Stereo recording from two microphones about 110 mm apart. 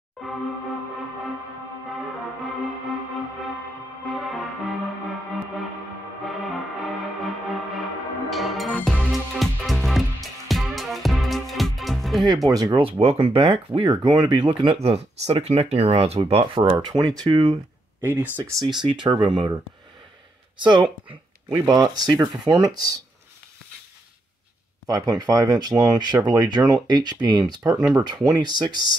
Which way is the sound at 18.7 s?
45° right (ahead or behind).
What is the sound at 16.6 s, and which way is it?
Speech, 35° right (ahead or behind).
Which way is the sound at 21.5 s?
35° right (ahead or behind).